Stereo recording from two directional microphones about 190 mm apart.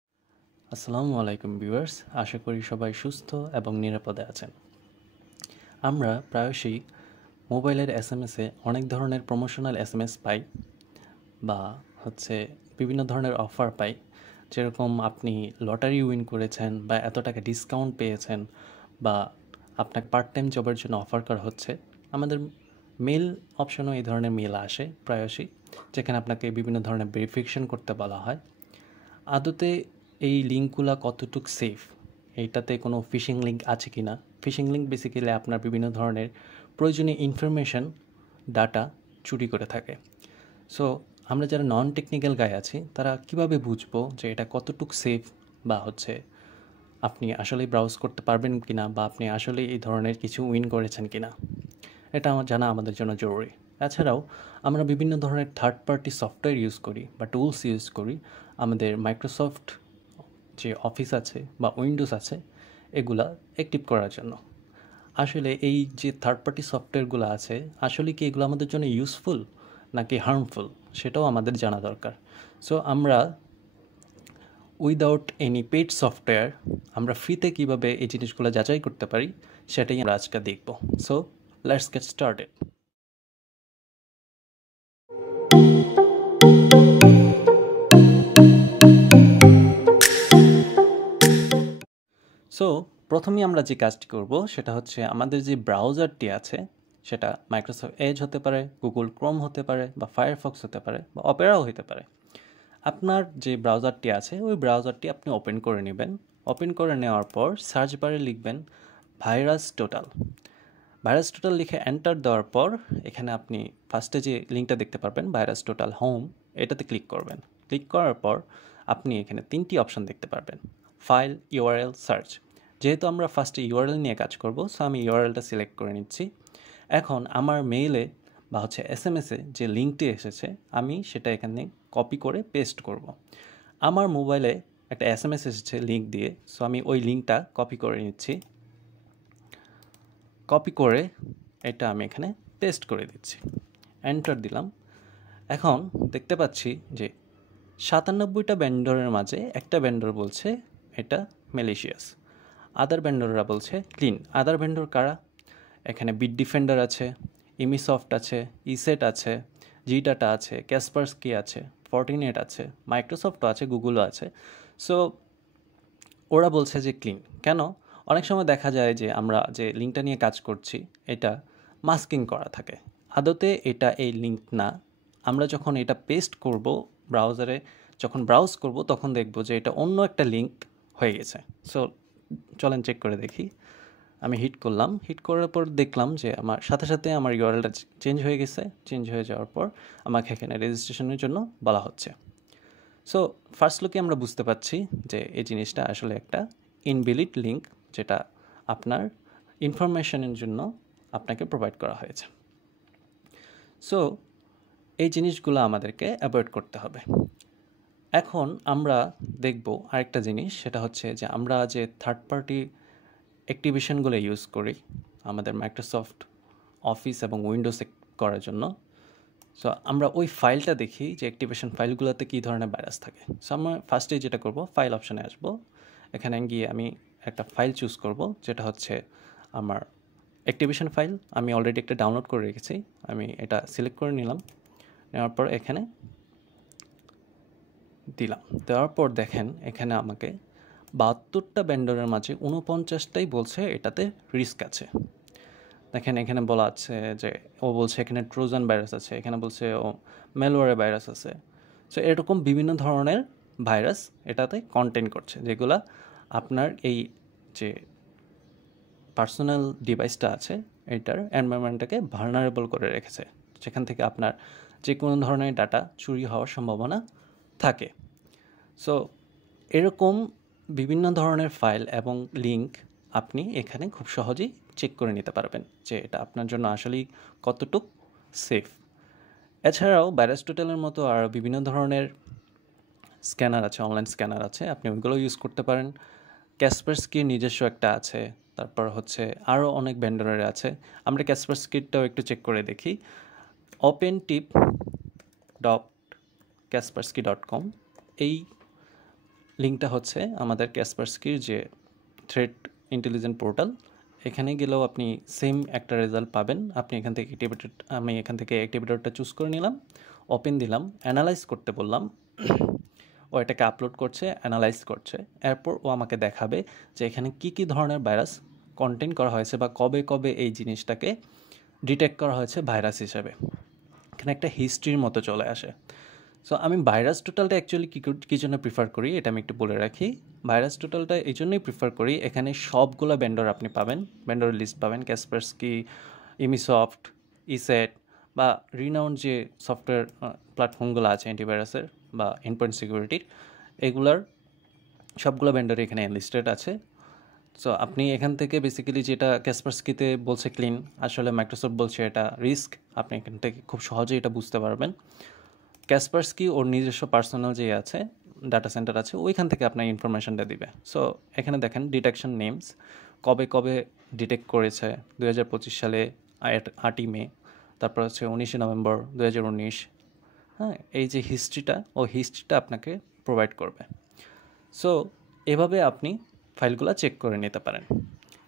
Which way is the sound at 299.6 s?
35° right (ahead or behind).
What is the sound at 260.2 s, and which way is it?
Speech, 40° right (ahead or behind).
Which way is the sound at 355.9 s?
35° right (ahead or behind).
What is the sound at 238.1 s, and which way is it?
Speech, 40° right (ahead or behind).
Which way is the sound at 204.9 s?
35° right (ahead or behind).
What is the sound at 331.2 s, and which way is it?
Speech, 35° right (ahead or behind).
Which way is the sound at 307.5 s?
35° right (ahead or behind).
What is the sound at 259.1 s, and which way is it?
Speech, 35° right (ahead or behind).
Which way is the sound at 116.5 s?
35° right (ahead or behind).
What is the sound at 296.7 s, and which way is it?
Speech, 40° right (ahead or behind).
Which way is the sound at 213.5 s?
35° right (ahead or behind).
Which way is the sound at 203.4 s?
35° right (ahead or behind).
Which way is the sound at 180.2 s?
35° right (ahead or behind).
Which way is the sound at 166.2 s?
35° right (ahead or behind).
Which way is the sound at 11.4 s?
35° right (ahead or behind).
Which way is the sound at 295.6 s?
40° right (ahead or behind).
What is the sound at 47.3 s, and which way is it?
Speech, 35° right (ahead or behind).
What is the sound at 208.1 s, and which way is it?
Speech, 35° right (ahead or behind).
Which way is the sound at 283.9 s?
40° right (ahead or behind).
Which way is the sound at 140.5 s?
35° right (ahead or behind).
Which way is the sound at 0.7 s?
35° right (ahead or behind).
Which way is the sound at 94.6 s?
30° right (ahead or behind).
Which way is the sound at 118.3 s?
35° right (ahead or behind).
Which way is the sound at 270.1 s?
25° right (ahead or behind).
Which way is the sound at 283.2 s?
40° right (ahead or behind).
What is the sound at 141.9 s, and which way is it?
Speech, 40° right (ahead or behind).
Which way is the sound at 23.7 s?
35° right (ahead or behind).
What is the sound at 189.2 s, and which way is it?
Speech, 35° right (ahead or behind).